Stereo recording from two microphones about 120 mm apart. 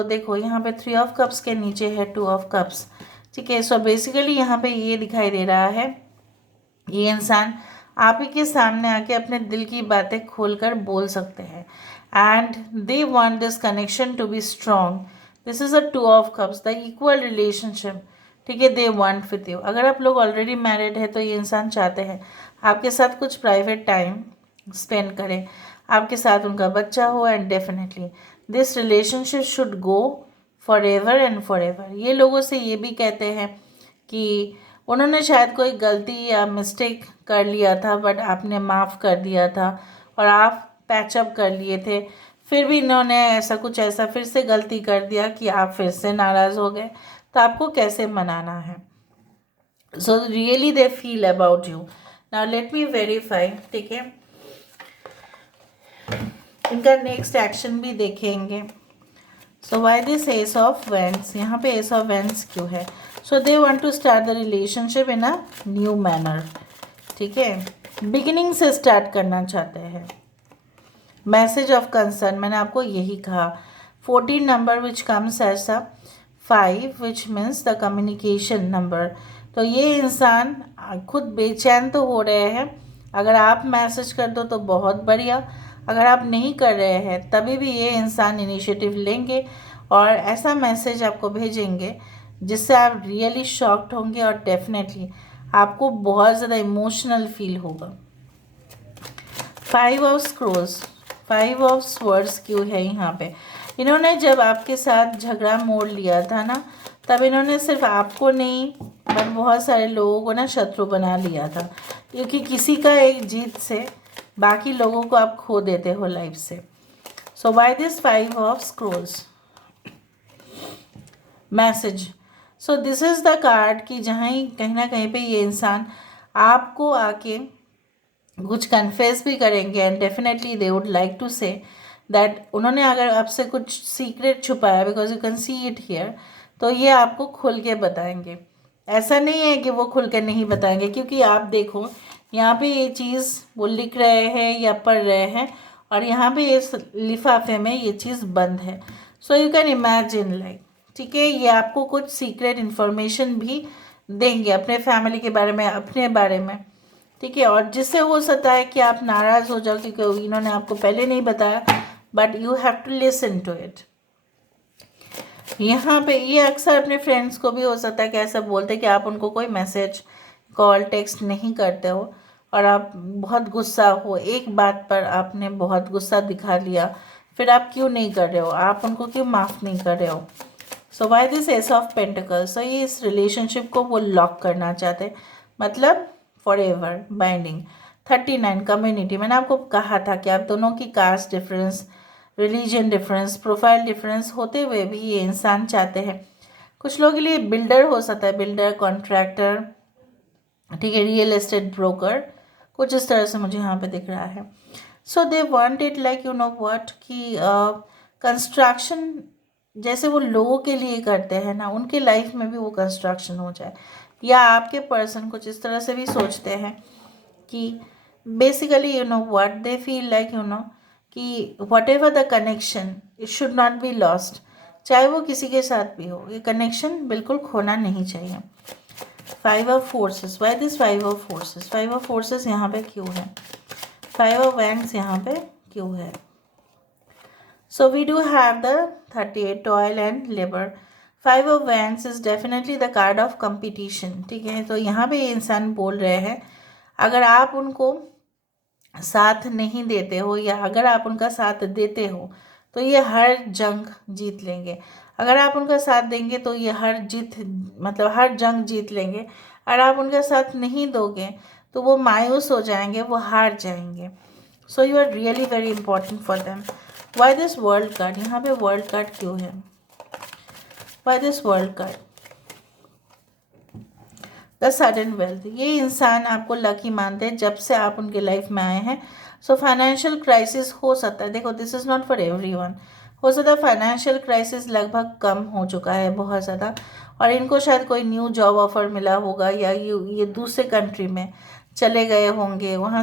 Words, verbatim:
तो देखो यहाँ पे थ्री ऑफ कप्स के नीचे है टू ऑफ कप्स, ठीक है। सो बेसिकली यहाँ पे ये दिखाई दे रहा है, ये इंसान आप ही के सामने आके अपने दिल की बातें खोलकर बोल सकते हैं and they want this connection to be strong. This is a two of cups, the equal relationship, ठीक है, दे वांट विथ यू। अगर आप लोग ऑलरेडी मैरिड है तो ये इंसान चाहते हैं आपके साथ कुछ प्राइवेट टाइम स्पेंड करें, आपके साथ उनका बच्चा हो and definitely this relationship should go for ever and for ever. ये लोगों से ये भी कहते हैं कि उन्होंने शायद कोई गलती या मिस्टेक कर लिया था बट आपने माफ़ कर दिया था और आप पैचअप कर लिए थे, फिर भी इन्होंने ऐसा कुछ ऐसा फिर से गलती कर दिया कि आप फिर से नाराज़ हो गए, तो आपको कैसे मनाना है। So really they feel about you. Now let me verify, ठीक है, इनका नेक्स्ट एक्शन भी देखेंगे। So why this S of veins, यहाँ पे एस ऑफ वेंस क्यों है? सो they want to start the relationship in a new manner, ठीक है, बिगिनिंग से स्टार्ट करना चाहते हैं। मैसेज ऑफ कंसर्न, मैंने आपको यही कहा, fourteen number which comes as a five which means the communication number. तो ये इंसान खुद बेचैन तो हो रहे हैं, अगर आप मैसेज कर दो तो बहुत बढ़िया, अगर आप नहीं कर रहे हैं तभी भी ये इंसान इनिशिएटिव लेंगे और ऐसा मैसेज आपको भेजेंगे जिससे आप रियली शॉक्ड होंगे और डेफिनेटली आपको बहुत ज़्यादा इमोशनल फील होगा। Five of scrolls, five of swords क्यों है यहाँ पे? इन्होंने जब आपके साथ झगड़ा मोड़ लिया था ना, तब इन्होंने सिर्फ आपको नहीं बट बहुत सारे लोगों को ना शत्रु बना लिया था, क्योंकि किसी का एक जीत से बाकी लोगों को आप खो देते हो लाइफ से। So why this five of scrolls? Message, so this is the card कि जहाँ ही कहीं ना कहीं पे ये इंसान आपको आके कुछ कन्फेस भी करेंगे and definitely they would like to say that उन्होंने अगर आपसे कुछ सीक्रेट छुपाया, because you can see it here, तो ये आपको खुल के बताएंगे। ऐसा नहीं है कि वो खुल के नहीं बताएंगे, क्योंकि आप देखो यहाँ पे ये चीज़ वो लिख रहे हैं या पढ़ रहे हैं और यहाँ पे इस लिफाफे में ये चीज़ बंद है। So you can imagine like, ठीक है, ये आपको कुछ सीक्रेट इन्फॉर्मेशन भी देंगे अपने फैमिली के बारे में, अपने बारे में, ठीक है, और जिससे हो सकता है कि आप नाराज़ हो जाओ क्योंकि इन्होंने आपको पहले नहीं बताया, but you have to listen to it. यहाँ पे ये अक्सर अपने फ्रेंड्स को भी हो सकता है कि ऐसा बोलते कि आप उनको कोई मैसेज कॉल टेक्स्ट नहीं करते हो और आप बहुत गुस्सा हो, एक बात पर आपने बहुत गुस्सा दिखा लिया, फिर आप क्यों नहीं कर रहे हो, आप उनको क्यों माफ़ नहीं कर रहे हो। So why this S of pentacles? सो ये इस रिलेशनशिप को वो लॉक करना चाहते हैं, मतलब for ever binding. Thirty nine community, मैंने आपको कहा था कि आप दोनों की cast difference, religion difference, profile difference होते हुए भी ये इंसान चाहते हैं, कुछ लोगों के लिए बिल्डर हो सकता है, बिल्डर, कॉन्ट्रैक्टर, ठीक है, रियल एस्टेट ब्रोकर, कुछ इस तरह से मुझे यहाँ पे दिख रहा है। सो they want it like you know what कि कंस्ट्रक्शन जैसे वो लोगों के लिए करते हैं ना, उनके लाइफ में भी वो कंस्ट्रक्शन हो जाए, या आपके पर्सन कुछ इस तरह से भी सोचते हैं कि basically you know what they feel like you know कि what ever the connection it should not be lost, चाहे वो किसी के साथ भी हो, ये कनेक्शन बिल्कुल खोना नहीं चाहिए। Five of forces, why this five of forces? Five of forces यहाँ पे क्यों है? फाइव ऑफ वैंड्स यहाँ पे क्यों है? So we do have the thirty eight toil and labour. Five of wands is definitely the card of competition, ठीक है। तो यहाँ पे ये इंसान बोल रहे हैं अगर आप उनको साथ नहीं देते हो या अगर आप उनका साथ देते हो तो ये हर जंग जीत लेंगे, अगर आप उनका साथ देंगे तो ये हर जीत मतलब हर जंग जीत लेंगे, अगर आप उनका साथ नहीं दोगे तो वो मायूस हो जाएंगे, वो हार जाएंगे। So you are really very important for them. Why this world card? यहाँ पे वर्ल्ड कार्ड क्यों है? Why this world card? The sudden wealth, ये इंसान आपको लकी मानते हैं जब से आप उनके लाइफ में आए हैं। सो फाइनेंशियल क्राइसिस हो सकता है, देखो this is not for everyone, हो सकता है फाइनेंशियल क्राइसिस लगभग कम हो चुका है बहुत ज़्यादा, और इनको शायद कोई न्यू जॉब ऑफर मिला होगा या ये ये दूसरे कंट्री में चले गए होंगे, वहाँ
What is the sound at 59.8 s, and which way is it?
A woman's voice, 40° left (ahead or behind).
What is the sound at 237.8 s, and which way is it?
A woman's voice, 45° left (ahead or behind).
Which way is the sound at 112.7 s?
35° left (ahead or behind).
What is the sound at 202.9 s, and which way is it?
Speech, 35° left (ahead or behind).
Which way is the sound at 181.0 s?
45° left (ahead or behind).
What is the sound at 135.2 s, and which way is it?
A woman's voice, 40° left (ahead or behind).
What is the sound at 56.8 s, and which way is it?
A woman's voice, 10° left (ahead or behind).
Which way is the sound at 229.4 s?
35° left (ahead or behind).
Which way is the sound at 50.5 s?
30° left (ahead or behind).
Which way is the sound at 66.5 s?
15° left (ahead or behind).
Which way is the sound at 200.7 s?
35° left (ahead or behind).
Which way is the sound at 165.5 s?
35° left (ahead or behind).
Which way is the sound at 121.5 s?
40° left (ahead or behind).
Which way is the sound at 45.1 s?
25° left (ahead or behind).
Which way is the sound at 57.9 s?
45° left (ahead or behind).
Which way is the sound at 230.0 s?
50° left (ahead or behind).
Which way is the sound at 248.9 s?
30° left (ahead or behind).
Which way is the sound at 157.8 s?
45° left (ahead or behind).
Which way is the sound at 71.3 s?
35° left (ahead or behind).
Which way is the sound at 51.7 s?
35° left (ahead or behind).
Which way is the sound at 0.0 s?
30° left (ahead or behind).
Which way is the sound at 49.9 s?
45° left (ahead or behind).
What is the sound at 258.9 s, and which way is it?
A woman's voice, 20° left (ahead or behind).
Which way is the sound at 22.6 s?
35° left (ahead or behind).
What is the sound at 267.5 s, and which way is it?
Speech, 45° left (ahead or behind).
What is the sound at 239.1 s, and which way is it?
A woman's voice, 25° left (ahead or behind).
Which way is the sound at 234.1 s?
50° left (ahead or behind).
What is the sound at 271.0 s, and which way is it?
Speech, 45° left (ahead or behind).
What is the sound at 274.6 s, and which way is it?
A woman's voice, 30° left (ahead or behind).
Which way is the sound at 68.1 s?
40° left (ahead or behind).